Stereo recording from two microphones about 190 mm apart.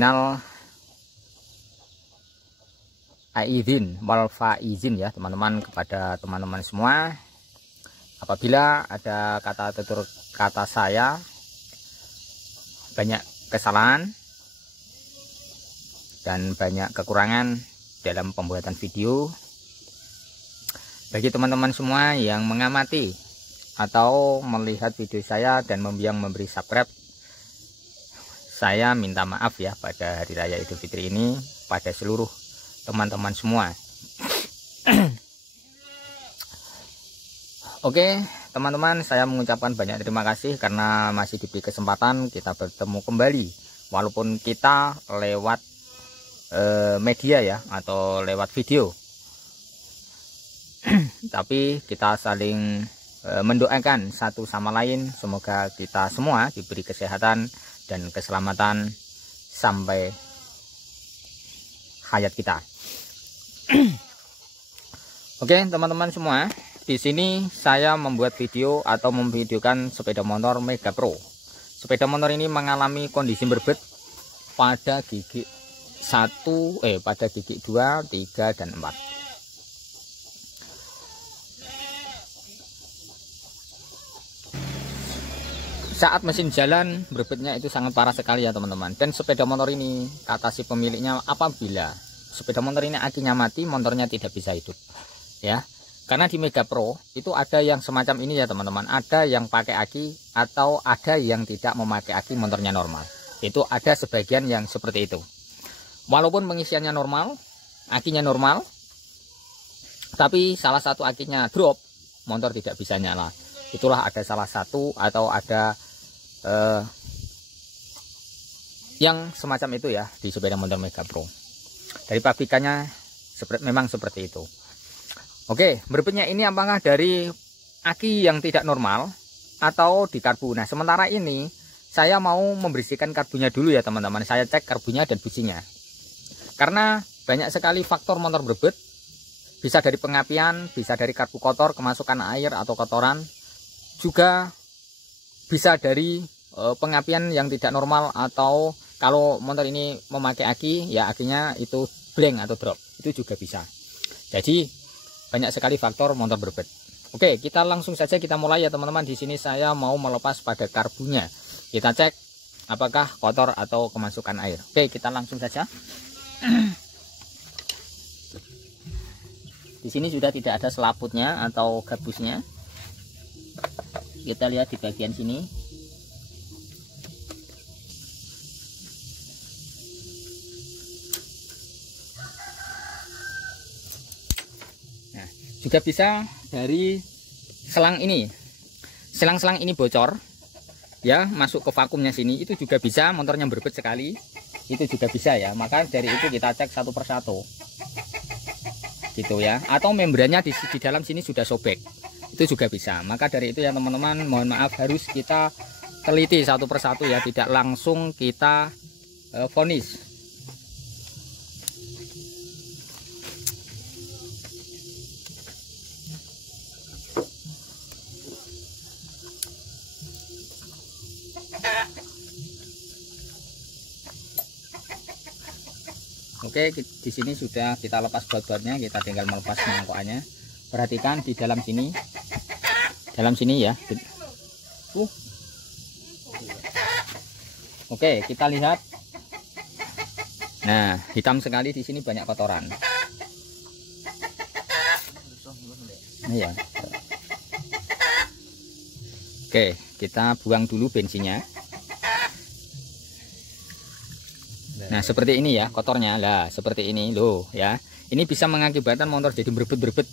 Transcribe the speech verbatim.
Final aidin wal faizin ya teman-teman, kepada teman-teman semua. Apabila ada kata tutur kata saya banyak kesalahan dan banyak kekurangan dalam pembuatan video, bagi teman-teman semua yang mengamati atau melihat video saya dan yang memberi subscribe, saya minta maaf ya pada Hari Raya Idul Fitri ini pada seluruh teman-teman semua. Oke teman-teman, saya mengucapkan banyak terima kasih karena masih diberi kesempatan kita bertemu kembali, walaupun kita lewat eh, media ya atau lewat video, tapi kita saling eh, mendoakan satu sama lain, semoga kita semua diberi kesehatan dan keselamatan sampai hayat kita. Oke teman-teman semua, di sini saya membuat video atau memvideokan sepeda motor Mega Pro. Sepeda motor ini mengalami kondisi berbet pada gigi satu, eh pada gigi dua, tiga dan empat. Saat mesin jalan berbetnya itu sangat parah sekali ya teman-teman. Dan sepeda motor ini kata si pemiliknya, apabila sepeda motor ini akinya mati, motornya tidak bisa hidup ya. Karena di Mega Pro itu ada yang semacam ini ya teman-teman, ada yang pakai aki atau ada yang tidak memakai aki, motornya normal. Itu ada sebagian yang seperti itu, walaupun pengisiannya normal, akinya normal, tapi salah satu akinya drop, motor tidak bisa nyala. Itulah ada salah satu atau ada Uh, yang semacam itu ya di sepeda motor Mega Pro. Dari pabrikannya seperti, memang seperti itu. Oke, berbetnya ini apakah dari aki yang tidak normal atau di karbu? Nah sementara ini saya mau membersihkan karbunya dulu ya teman-teman. Saya cek karbunya dan businya, karena banyak sekali faktor motor berbet. Bisa dari pengapian, bisa dari karbu kotor, kemasukan air atau kotoran, juga bisa dari e, pengapian yang tidak normal, atau kalau motor ini memakai aki ya akinya itu blank atau drop, itu juga bisa. Jadi banyak sekali faktor motor berbet. Oke, kita langsung saja kita mulai ya teman-teman. Di sini saya mau melepas pada karbunya. Kita cek apakah kotor atau kemasukan air. Oke, kita langsung saja. Di sini sudah tidak ada selaputnya atau gabusnya. Kita lihat di bagian sini. Nah, juga bisa dari selang ini. Selang-selang ini bocor ya, masuk ke vakumnya sini, itu juga bisa, motornya berbet sekali. Itu juga bisa ya. Maka dari itu kita cek satu persatu. Gitu ya. Atau membrannya di, di dalam sini sudah sobek. Itu juga bisa. Maka dari itu ya teman-teman, mohon maaf, harus kita teliti satu persatu ya, tidak langsung kita uh, vonis. Oke, di sini sudah kita lepas baut-bautnya, kita tinggal melepas mangkokannya. Perhatikan di dalam sini, dalam sini ya. Uh. Oke, kita lihat. Nah, hitam sekali di sini, banyak kotoran. Iya. Oke, kita buang dulu bensinnya. Nah, seperti ini ya kotornya. Lah, seperti ini loh ya. Ini bisa mengakibatkan motor jadi berbet-berbet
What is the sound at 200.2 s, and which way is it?
Speech, 60° left (ahead or behind).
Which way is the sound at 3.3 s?
15° left (ahead or behind).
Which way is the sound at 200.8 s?
45° left (ahead or behind).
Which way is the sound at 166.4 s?
5° left (ahead or behind).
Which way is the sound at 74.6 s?
30° left (ahead or behind).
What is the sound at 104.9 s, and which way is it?
Speech, 40° left (ahead or behind).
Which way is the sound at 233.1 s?
30° left (ahead or behind).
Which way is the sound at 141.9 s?
15° left (ahead or behind).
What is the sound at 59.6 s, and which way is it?
Speech, 15° left (ahead or behind).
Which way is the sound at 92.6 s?
5° left (ahead or behind).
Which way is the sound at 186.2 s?
25° left (ahead or behind).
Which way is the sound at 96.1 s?
35° left (ahead or behind).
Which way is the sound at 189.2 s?
45° left (ahead or behind).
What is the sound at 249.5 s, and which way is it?
Speech, 65° left (ahead or behind).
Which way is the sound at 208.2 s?
60° left (ahead or behind).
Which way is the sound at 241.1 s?
60° left (ahead or behind).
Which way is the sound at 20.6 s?
10° left (ahead or behind).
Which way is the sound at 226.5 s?
65° left (ahead or behind).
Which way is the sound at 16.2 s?
15° left (ahead or behind).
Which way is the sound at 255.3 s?
35° left (ahead or behind).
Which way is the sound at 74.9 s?
10° left (ahead or behind).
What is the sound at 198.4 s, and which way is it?
Chicken, 55° right (ahead or behind).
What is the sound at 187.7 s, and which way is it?
Speech, 55° left (ahead or behind).